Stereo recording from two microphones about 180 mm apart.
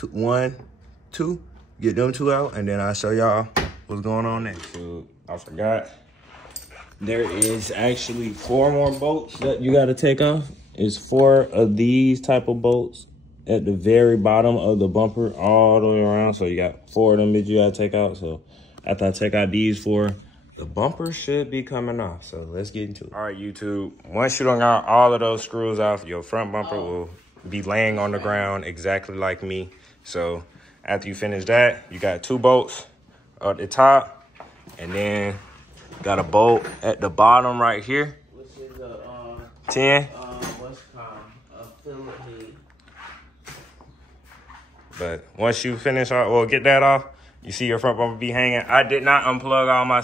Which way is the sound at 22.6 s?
30° left (ahead or behind).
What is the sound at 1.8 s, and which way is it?
Speech, centre (ahead or behind).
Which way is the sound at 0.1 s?
Centre (ahead or behind).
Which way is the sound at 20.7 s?
15° left (ahead or behind).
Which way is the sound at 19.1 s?
5° left (ahead or behind).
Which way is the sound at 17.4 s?
35° left (ahead or behind).